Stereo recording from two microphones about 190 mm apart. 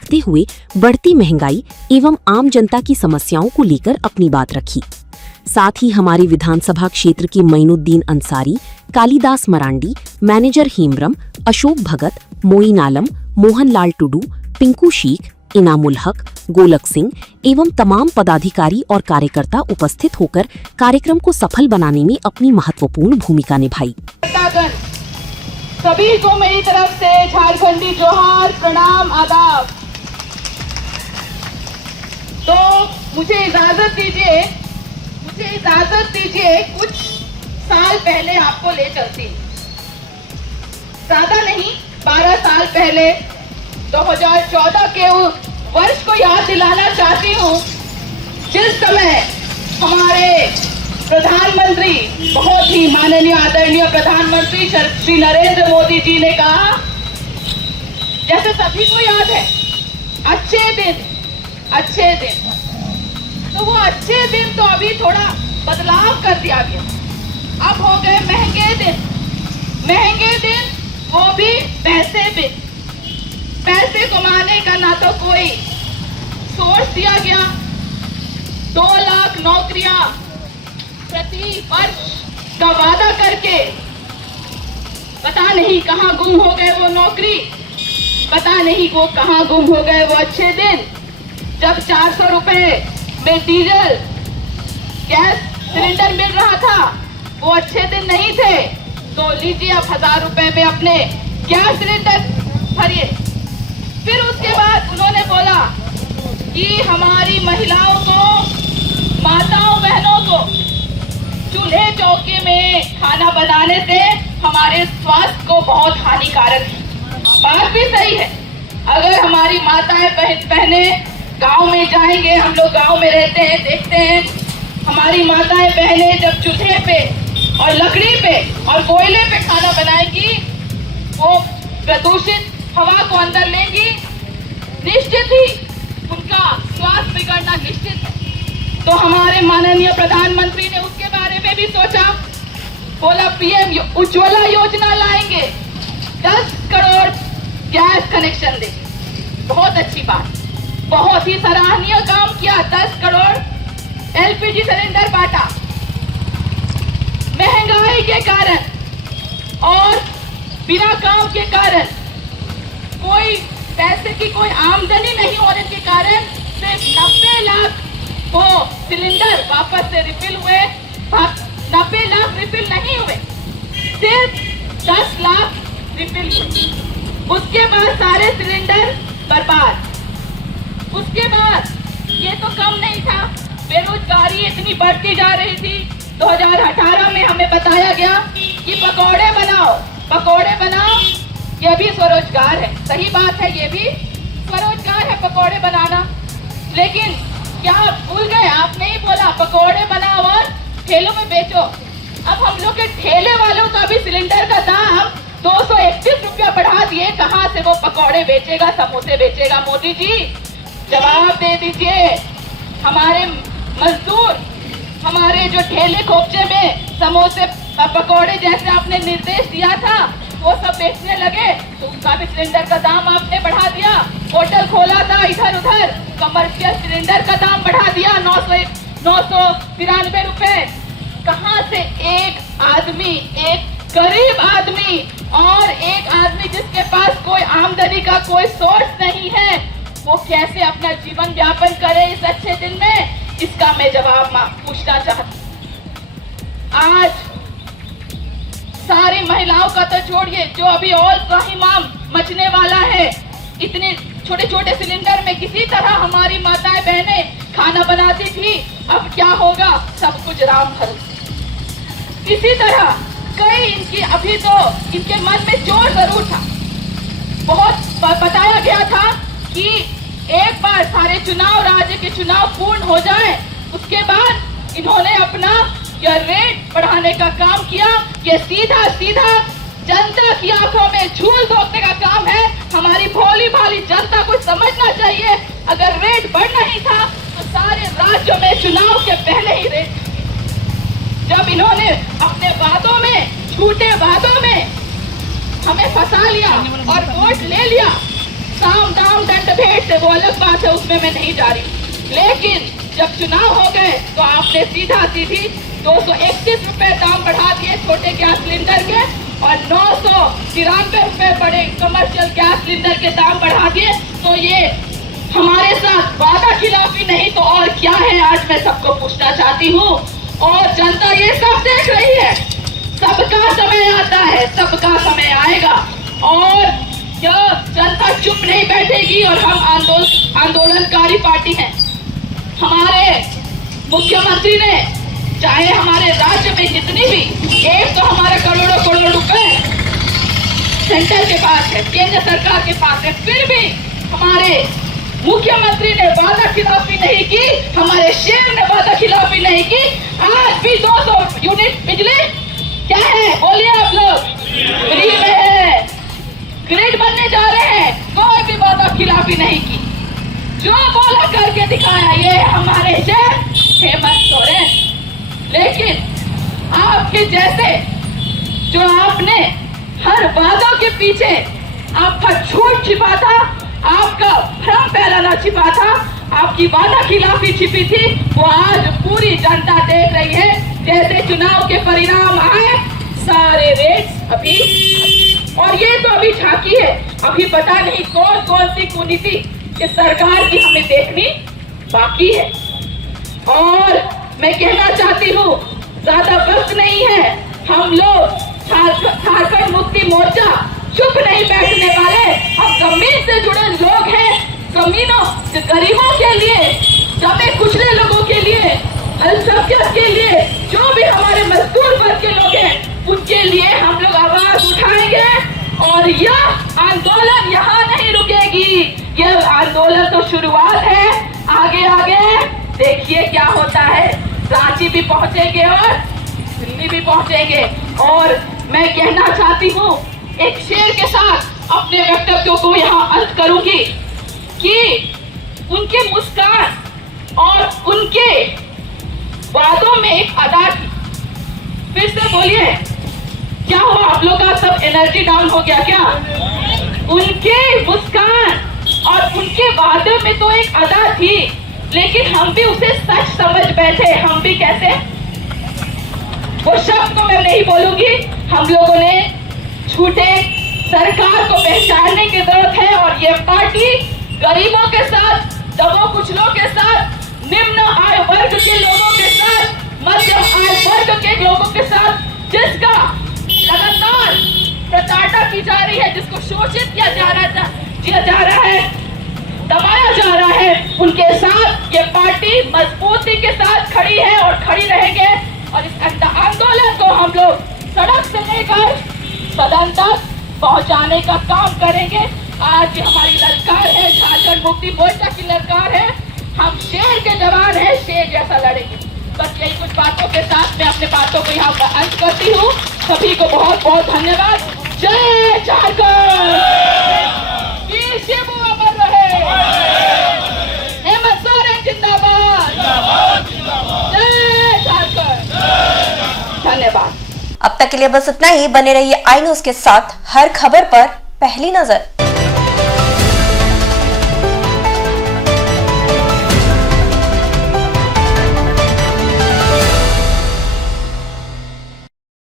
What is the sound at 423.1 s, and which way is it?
A woman's voice, 55° right (ahead or behind).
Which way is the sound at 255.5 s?
55° right (ahead or behind).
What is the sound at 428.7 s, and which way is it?
A woman's voice, 55° right (ahead or behind).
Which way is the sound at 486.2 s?
55° right (ahead or behind).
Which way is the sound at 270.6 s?
55° right (ahead or behind).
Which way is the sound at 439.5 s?
50° right (ahead or behind).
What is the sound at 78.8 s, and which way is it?
Speech, 55° right (ahead or behind).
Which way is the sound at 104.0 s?
50° right (ahead or behind).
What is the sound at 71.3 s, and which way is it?
Music, 55° right (ahead or behind).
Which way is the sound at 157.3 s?
55° right (ahead or behind).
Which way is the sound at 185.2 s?
60° right (ahead or behind).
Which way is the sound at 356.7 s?
50° right (ahead or behind).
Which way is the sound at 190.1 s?
55° right (ahead or behind).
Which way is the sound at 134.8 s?
50° right (ahead or behind).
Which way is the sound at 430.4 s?
40° right (ahead or behind).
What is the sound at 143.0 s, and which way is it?
A woman's voice, 50° right (ahead or behind).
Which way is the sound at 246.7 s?
55° right (ahead or behind).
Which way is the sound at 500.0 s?
55° right (ahead or behind).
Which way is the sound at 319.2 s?
50° right (ahead or behind).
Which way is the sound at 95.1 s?
55° right (ahead or behind).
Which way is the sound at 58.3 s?
50° right (ahead or behind).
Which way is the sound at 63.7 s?
50° right (ahead or behind).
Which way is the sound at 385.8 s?
55° right (ahead or behind).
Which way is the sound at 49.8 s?
45° right (ahead or behind).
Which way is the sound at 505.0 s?
50° right (ahead or behind).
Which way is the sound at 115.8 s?
55° right (ahead or behind).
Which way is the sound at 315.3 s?
50° right (ahead or behind).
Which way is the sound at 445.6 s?
50° right (ahead or behind).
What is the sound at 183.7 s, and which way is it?
Speech, 55° right (ahead or behind).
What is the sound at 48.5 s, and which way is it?
Speech, 50° right (ahead or behind).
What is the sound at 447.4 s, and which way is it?
A woman's voice, 50° right (ahead or behind).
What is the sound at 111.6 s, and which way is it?
Speech, 50° right (ahead or behind).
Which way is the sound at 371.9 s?
55° right (ahead or behind).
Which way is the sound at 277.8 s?
55° right (ahead or behind).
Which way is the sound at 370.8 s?
55° right (ahead or behind).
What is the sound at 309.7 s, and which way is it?
A woman's voice, 50° right (ahead or behind).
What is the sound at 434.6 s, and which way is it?
Speech, 50° right (ahead or behind).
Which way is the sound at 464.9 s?
55° right (ahead or behind).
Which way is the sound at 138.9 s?
50° right (ahead or behind).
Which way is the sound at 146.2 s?
55° right (ahead or behind).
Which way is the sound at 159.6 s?
55° right (ahead or behind).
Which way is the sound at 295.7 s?
55° right (ahead or behind).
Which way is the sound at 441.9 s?
45° right (ahead or behind).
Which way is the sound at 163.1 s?
55° right (ahead or behind).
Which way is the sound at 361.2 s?
55° right (ahead or behind).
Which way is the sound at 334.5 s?
50° right (ahead or behind).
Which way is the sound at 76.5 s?
55° right (ahead or behind).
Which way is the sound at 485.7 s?
55° right (ahead or behind).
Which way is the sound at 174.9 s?
55° right (ahead or behind).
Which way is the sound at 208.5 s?
55° right (ahead or behind).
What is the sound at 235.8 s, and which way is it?
A woman's voice, 55° right (ahead or behind).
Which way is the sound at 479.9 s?
55° right (ahead or behind).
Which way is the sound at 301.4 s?
55° right (ahead or behind).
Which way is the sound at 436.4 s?
45° right (ahead or behind).